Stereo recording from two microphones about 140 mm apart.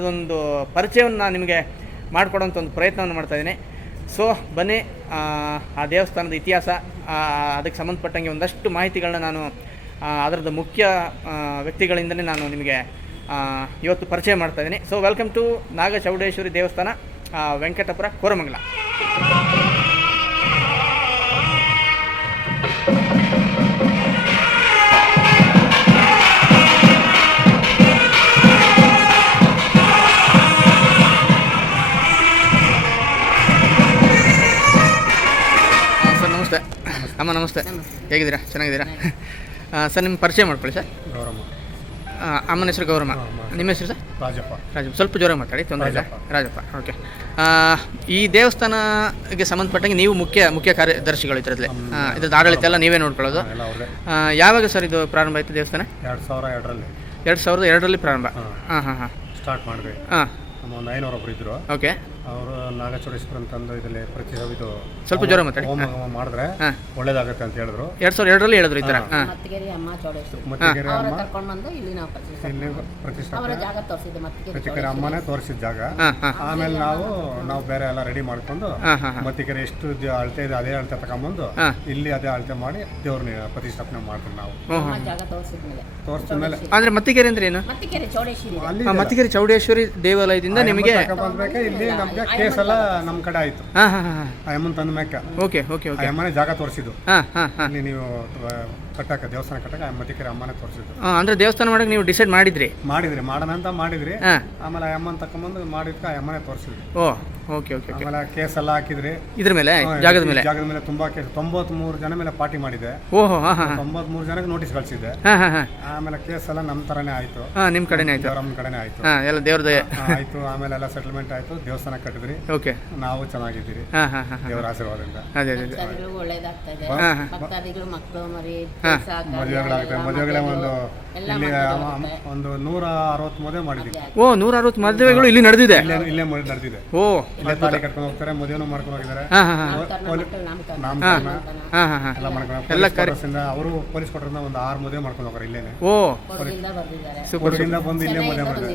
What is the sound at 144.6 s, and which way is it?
A man's voice, centre (ahead or behind).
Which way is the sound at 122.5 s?
10° left (ahead or behind).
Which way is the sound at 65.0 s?
10° left (ahead or behind).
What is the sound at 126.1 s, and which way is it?
Speech, 45° left (ahead or behind).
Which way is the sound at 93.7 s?
10° left (ahead or behind).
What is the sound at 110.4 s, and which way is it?
A man's voice, centre (ahead or behind).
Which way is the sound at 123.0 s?
5° right (ahead or behind).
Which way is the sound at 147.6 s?
10° right (ahead or behind).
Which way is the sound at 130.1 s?
5° right (ahead or behind).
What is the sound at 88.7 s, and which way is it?
Speech, 20° left (ahead or behind).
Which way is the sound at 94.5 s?
10° right (ahead or behind).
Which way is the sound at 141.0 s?
10° left (ahead or behind).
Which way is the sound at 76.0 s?
5° left (ahead or behind).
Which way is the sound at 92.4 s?
Centre (ahead or behind).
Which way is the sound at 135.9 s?
Centre (ahead or behind).